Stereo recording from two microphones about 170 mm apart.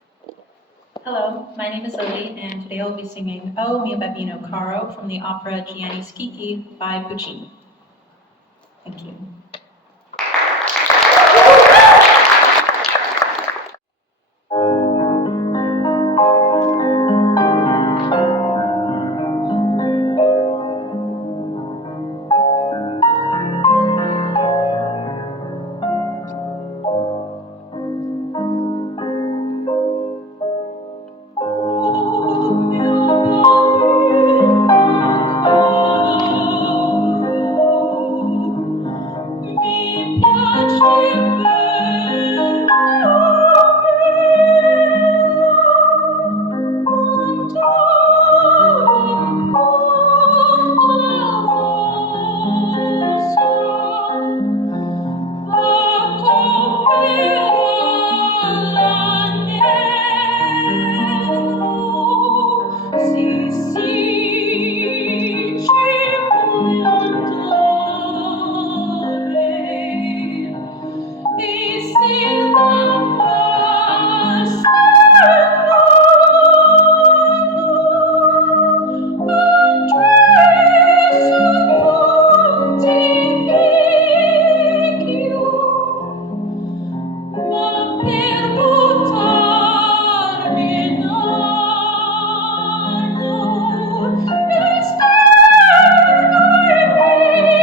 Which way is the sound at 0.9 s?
30° left (ahead or behind).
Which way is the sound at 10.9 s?
15° left (ahead or behind).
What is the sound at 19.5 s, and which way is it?
Music, 25° left (ahead or behind).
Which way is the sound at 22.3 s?
25° left (ahead or behind).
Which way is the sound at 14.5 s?
30° left (ahead or behind).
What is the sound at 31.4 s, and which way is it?
Music, 25° left (ahead or behind).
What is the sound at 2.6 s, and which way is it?
A woman's voice, 10° right (ahead or behind).